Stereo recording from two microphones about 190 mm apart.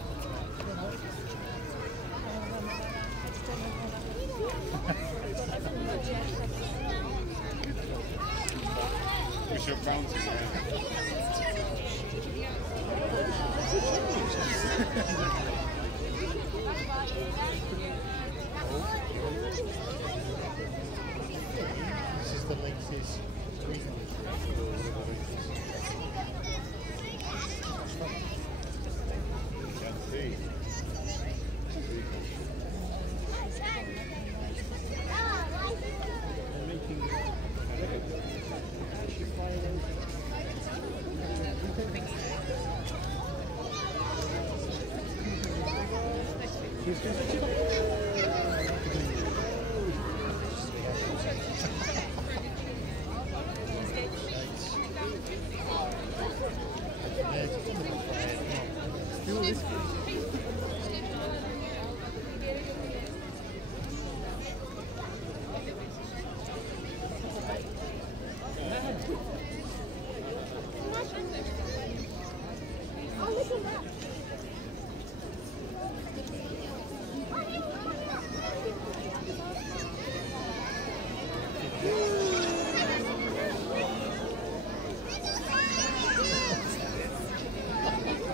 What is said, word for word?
We should bounce it. This is the latest green. Can't see.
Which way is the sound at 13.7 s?
45° right (ahead or behind).